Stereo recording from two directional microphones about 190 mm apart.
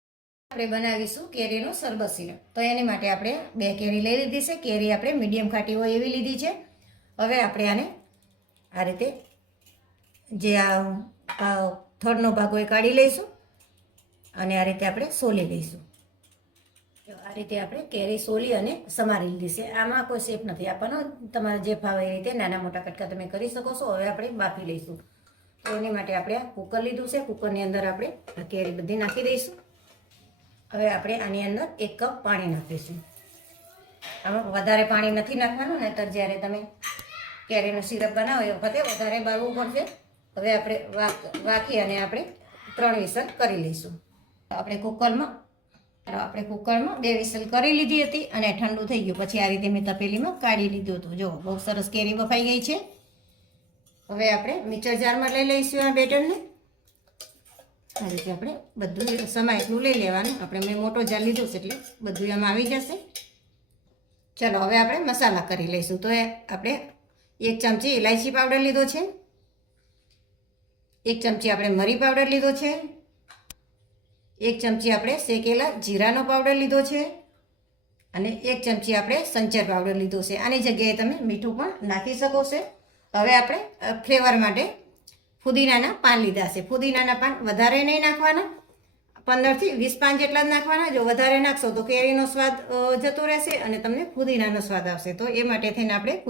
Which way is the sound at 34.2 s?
55° right (ahead or behind).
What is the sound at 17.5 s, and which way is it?
A woman's voice, 60° right (ahead or behind).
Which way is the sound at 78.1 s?
65° right (ahead or behind).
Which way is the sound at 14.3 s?
55° right (ahead or behind).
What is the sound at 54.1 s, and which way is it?
A woman's voice, 55° right (ahead or behind).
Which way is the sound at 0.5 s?
55° right (ahead or behind).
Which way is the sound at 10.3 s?
55° right (ahead or behind).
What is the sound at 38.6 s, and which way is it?
A woman's voice, 55° right (ahead or behind).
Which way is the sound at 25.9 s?
55° right (ahead or behind).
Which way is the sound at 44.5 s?
50° right (ahead or behind).